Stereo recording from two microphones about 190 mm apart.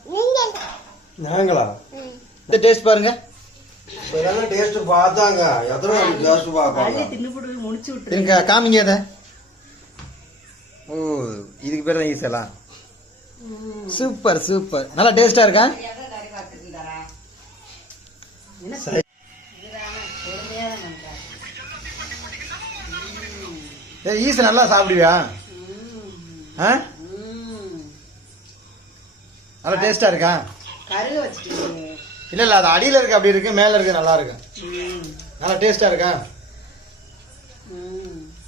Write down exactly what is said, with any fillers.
நாங்களா இந்த டேஸ்ட் பாருங்க. டேஸ்ட் பார்த்தாங்க எத்தனை டேஸ்ட் பார்ப்பாங்க. முடிச்சு விட்டுருங்க. காமிங்க அத. ஓ இதுக்கு பேர் தான் ஈஸலா. Super super. நல்லா டேஸ்டா இருக்கா? ஈஸ நல்லா சாப்பிடுவியா? நல்லா டேஸ்டா இருக்கா? இல்ல இல்ல அது அடியில இருக்கு அப்படி இருக்கு, மேல இருக்கு நல்லா இருக்கு. நல்லா டேஸ்டா இருக்கா?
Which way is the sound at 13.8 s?
25° left (ahead or behind).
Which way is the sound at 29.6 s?
10° right (ahead or behind).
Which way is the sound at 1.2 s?
35° left (ahead or behind).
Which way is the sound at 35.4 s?
30° right (ahead or behind).